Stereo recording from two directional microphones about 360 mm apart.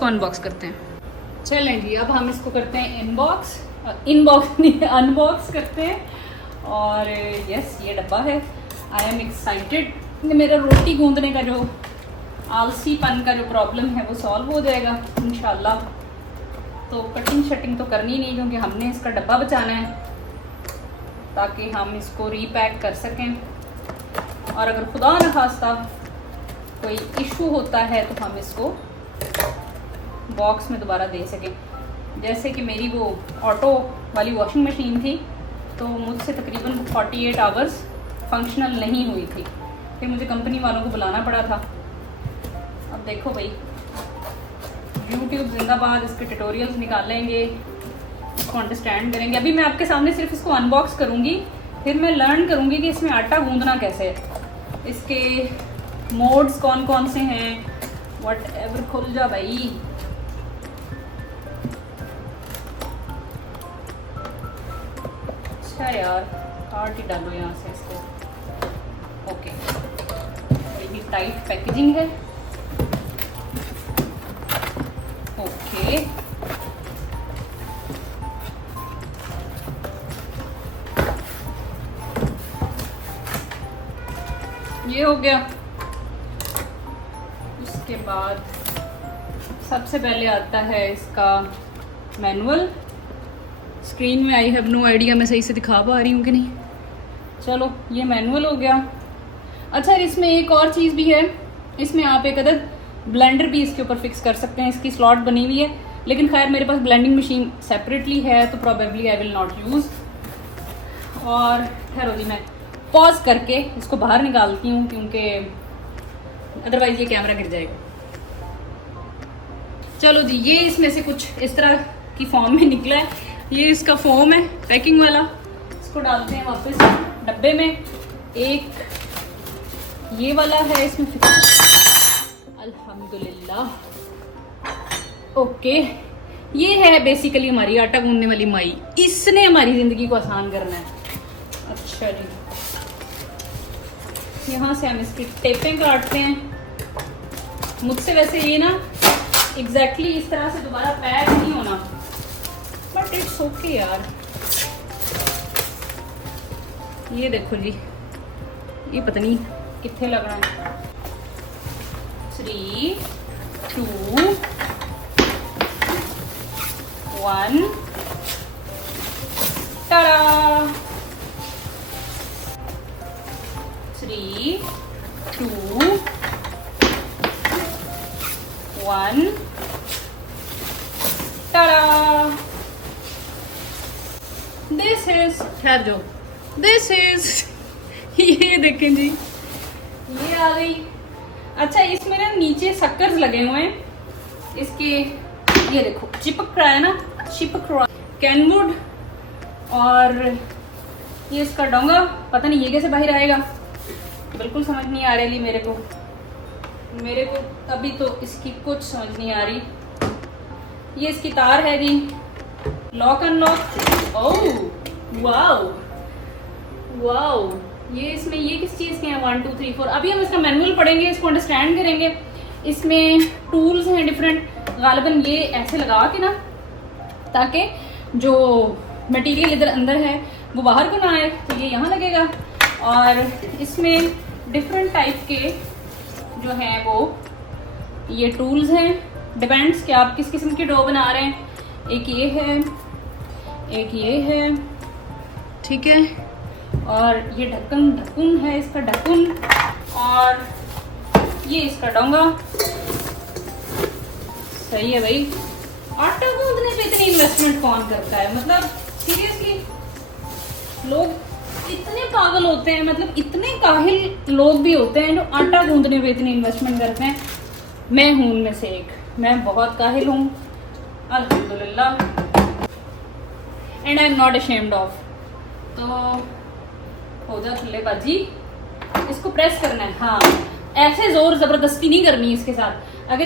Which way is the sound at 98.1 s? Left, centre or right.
Centre.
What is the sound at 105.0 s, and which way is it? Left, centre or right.
A woman's voice, centre.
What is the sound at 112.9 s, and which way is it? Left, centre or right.
A woman's voice, centre.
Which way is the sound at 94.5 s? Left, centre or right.
Left.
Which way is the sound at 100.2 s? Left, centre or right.
Centre.